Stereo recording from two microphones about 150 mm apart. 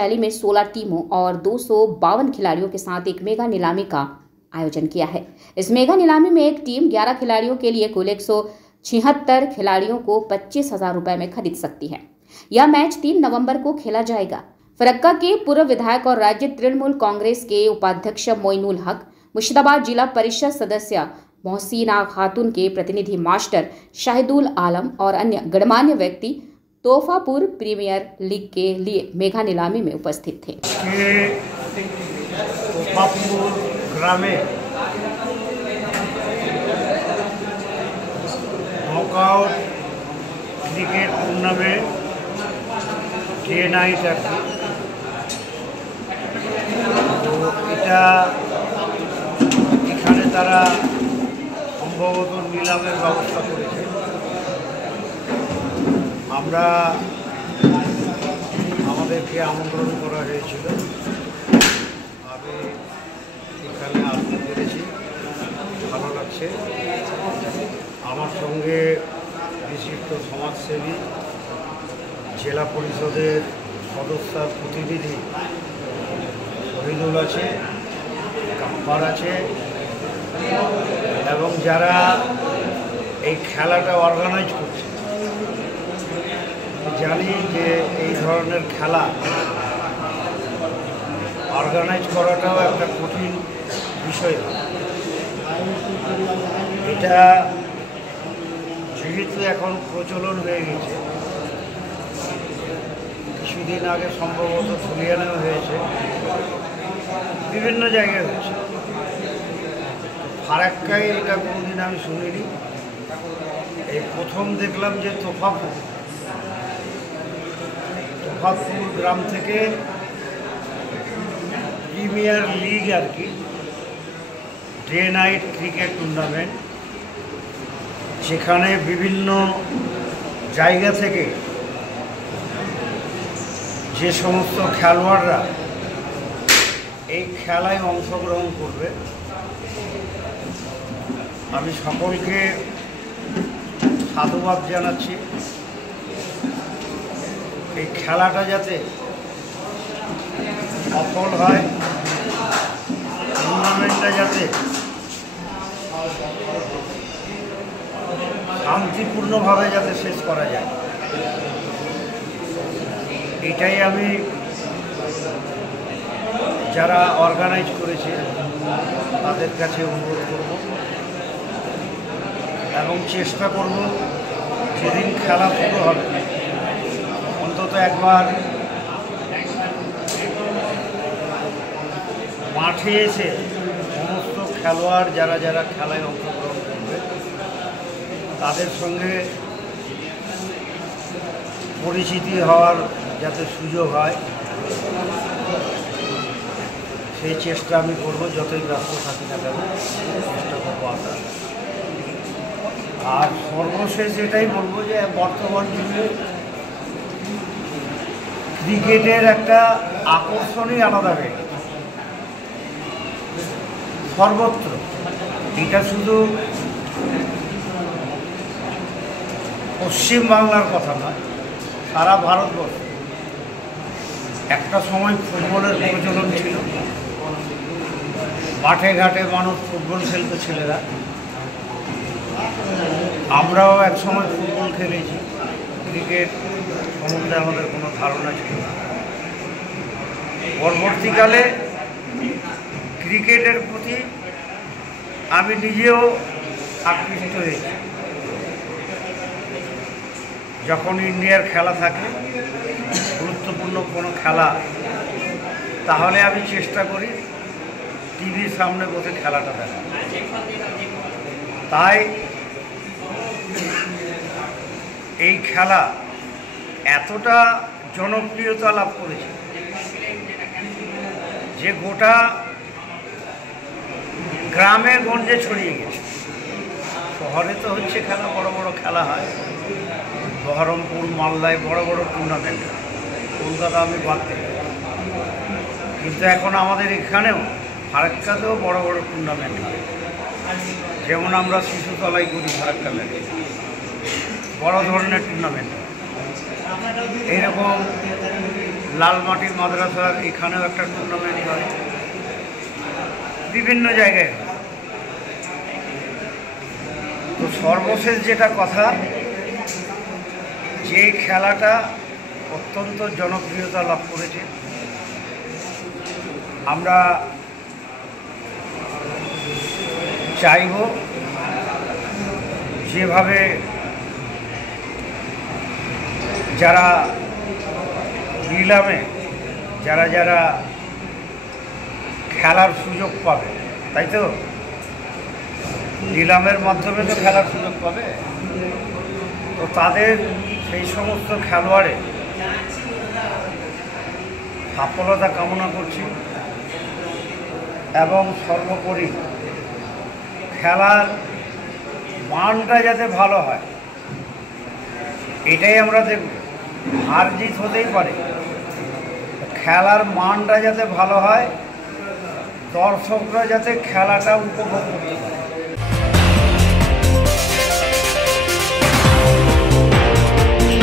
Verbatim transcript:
Rally में सोलह टीमों और दो सौ बावन खिलाड़ियों के साथ एक मेगा नीलामी का आयोजन किया है। इस मेगा नीलामी में एक टीम ग्यारह खिलाड़ियों के लिए कुल एक सौ छिहत्तर खिलाड़ियों को पच्चीस हजार रुपए में खरीद सकती है। यह मैच तीन नवंबर को खेला जाएगा। फरक्का के पूर्व विधायक और राज्य तृणमूल कांग्रेस के उपाध्यक्ष मोइनुल हक, मुर्शिदाबाद जिला परिषद सदस्य मोहसिना खातून के प्रतिनिधि मास्टर शाहिदुल आलम और अन्य गणमान्य व्यक्ति तोहफापुर प्रीमियर लीग के लिए मेगा नीलामी में उपस्थित थे। ग्रामे knockout cricket tournament day night আর কি তো এটা এখানে তারা সম্ভবত নিলামের ব্যবস্থা করেছে। আমরা আমাদেরকে আমন্ত্রণ করা হয়েছিল, আমি এখানে আসতে পেরেছি, ভালো লাগছে। আমার সঙ্গে বিশিষ্ট সমাজসেবী, জেলা পরিষদের সদস্যর প্রতিনিধি শহীদুল আছে, গাম্পার আছে এবং যারা এই খেলাটা অর্গানাইজ করছে। জানি যে এই ধরনের খেলা অর্গানাইজ করাটাও একটা কঠিন বিষয়। এটা যেহেতু এখন প্রচলন হয়ে গেছে, কিছুদিন আগে সম্ভবত ধুলিয়ানেও হয়েছে, বিভিন্ন জায়গায় হয়েছে, ফারাক্কায় এটা কোনোদিন আমি শুনিনি। এই প্রথম দেখলাম যে তোফাপুর তোফাপুর গ্রাম থেকে প্রিমিয়ার লিগ আর কি ডে নাইট ক্রিকেট টুর্নামেন্ট, যেখানে বিভিন্ন জায়গা থেকে যে সমস্ত খেলোয়াড়রা এই খেলায় অংশগ্রহণ করবে, আমি সকলকে সাধুবাদ জানাচ্ছি। এই খেলাটা যাতে সফল হয়, টুর্নামেন্টটা যাতে শান্তিপূর্ণভাবে যাতে শেষ করা যায়, এটাই আমি যারা অর্গানাইজ করেছে তাদের কাছে অনুরোধ করব এবং চেষ্টা করব যেদিন খেলা শুরু হবে অন্তত একবার মাঠে এসে সমস্ত খেলোয়াড় যারা যারা খেলায় অংশগ্রহণ করবে তাদের সঙ্গে পরিচিতি হওয়ার যাতে সুযোগ হয় সেই চেষ্টা আমি করবো, যতই ব্যস্ত থাকি না কেন চেষ্টা করবো আসার। আর সর্বশেষ এটাই বলবো যে বর্তমান যুগে ক্রিকেটের একটা আকর্ষণই আলাদা হয়ে গেছে সর্বত্র। এটা শুধু পশ্চিমবাংলার কথা নয়, সারা ভারতবর্ষ। একটা সময় ফুটবলের প্রচলন ছিল, মাঠে ঘাটে মানুষ ফুটবল খেলতো ছেলেরা, আমরাও এক সময় ফুটবল খেলেছি। ক্রিকেট সম্বন্ধে আমাদের কোনো ধারণা ছিল না। পরবর্তীকালে ক্রিকেটের প্রতি আমি নিজেও আকৃষ্ট হয়েছি। যখন ইন্ডিয়ার খেলা থাকে, গুরুত্বপূর্ণ কোনো খেলা, তাহলে আমি চেষ্টা করি টিভির সামনে বসে খেলাটা দেখা। তাই এই খেলা এতটা জনপ্রিয়তা লাভ করেছে যে গোটা গ্রামে গঞ্জে ছড়িয়ে গেছে। শহরে তো হচ্ছে খেলা, বড় বড় খেলা হয়, বহরমপুর মালদায় বড় বড় টুর্নামেন্ট, কলকাতা আমি বাদ দিই। কিন্তু এখন আমাদের এখানেও ফারাক্কাতেও বড় বড় টুর্নামেন্ট হয়। যেমন আমরা শিশুতলায় করি ফারাক্কা লাগে, বড় ধরনের টুর্নামেন্ট। এইরকম লালমাটির মাদ্রাসার এখানেও একটা টুর্নামেন্ট হয়, বিভিন্ন জায়গায় হয়। তো সর্বশেষ যেটা কথা, যে খেলাটা অত্যন্ত জনপ্রিয়তা লাভ করেছে, আমরা চাইব যেভাবে যারা নিলামে যারা যারা খেলার সুযোগ পাবে, তাই তো নিলামের মাধ্যমে তো খেলার সুযোগ পাবে, তো তাদের সেই সমস্ত খেলোয়াড়ে সফলতা কামনা করছি। এবং সর্বোপরি খেলার মানটা যাতে ভালো হয়, এটাই আমরা দেখব। হার জিত হতেই পারে, খেলার মানটা যাতে ভালো হয়, দর্শকরা যাতে খেলাটা উপভোগ করতে পারে।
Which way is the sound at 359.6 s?
15° right (ahead or behind).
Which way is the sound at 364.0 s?
10° right (ahead or behind).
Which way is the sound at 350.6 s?
15° right (ahead or behind).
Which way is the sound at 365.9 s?
Centre (ahead or behind).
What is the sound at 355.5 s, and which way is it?
A man's voice, 15° right (ahead or behind).